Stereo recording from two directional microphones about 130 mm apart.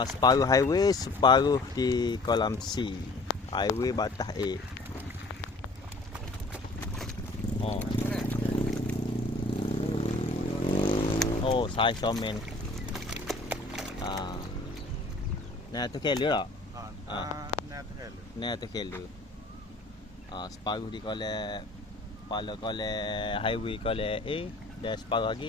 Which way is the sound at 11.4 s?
40° left (ahead or behind).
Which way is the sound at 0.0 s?
30° left (ahead or behind).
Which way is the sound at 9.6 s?
45° left (ahead or behind).